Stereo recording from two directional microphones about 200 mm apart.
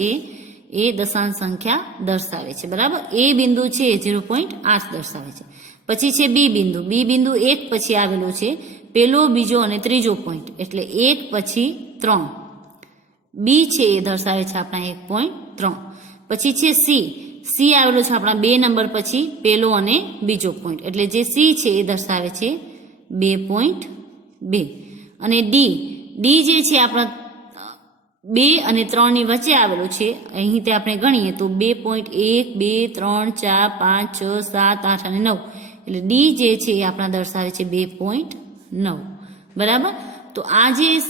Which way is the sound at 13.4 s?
35° right (ahead or behind).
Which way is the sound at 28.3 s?
35° right (ahead or behind).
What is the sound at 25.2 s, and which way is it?
A woman's voice, 35° right (ahead or behind).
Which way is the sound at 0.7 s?
35° right (ahead or behind).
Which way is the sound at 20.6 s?
35° right (ahead or behind).